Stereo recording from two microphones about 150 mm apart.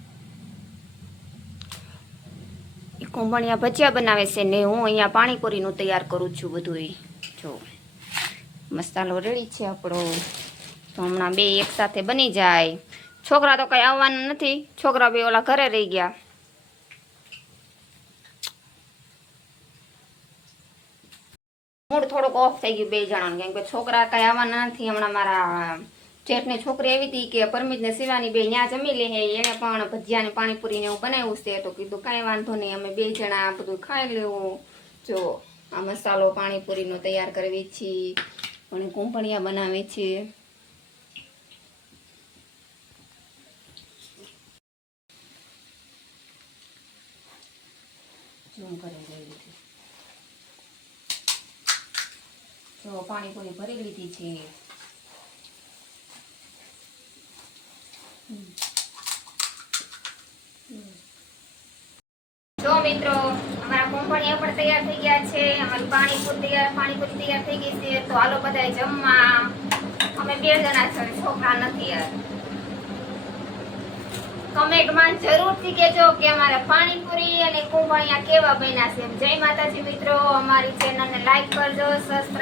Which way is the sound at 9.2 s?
20° right (ahead or behind).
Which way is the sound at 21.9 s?
Centre (ahead or behind).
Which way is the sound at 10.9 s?
5° right (ahead or behind).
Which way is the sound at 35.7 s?
50° left (ahead or behind).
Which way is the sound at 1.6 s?
5° right (ahead or behind).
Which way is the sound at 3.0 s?
5° right (ahead or behind).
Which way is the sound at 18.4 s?
5° left (ahead or behind).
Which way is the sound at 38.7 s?
45° left (ahead or behind).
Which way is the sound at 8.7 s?
Centre (ahead or behind).